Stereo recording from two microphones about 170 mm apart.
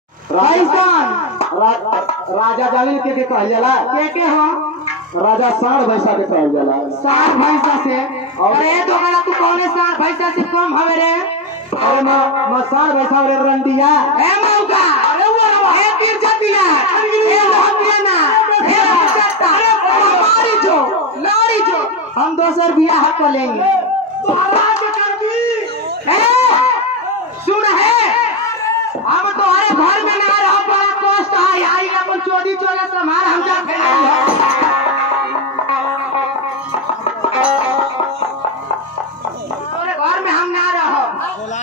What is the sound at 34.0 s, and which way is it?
Music, 5° right (ahead or behind).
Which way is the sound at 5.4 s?
35° left (ahead or behind).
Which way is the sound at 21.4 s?
35° left (ahead or behind).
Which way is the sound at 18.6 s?
40° left (ahead or behind).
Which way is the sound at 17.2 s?
35° left (ahead or behind).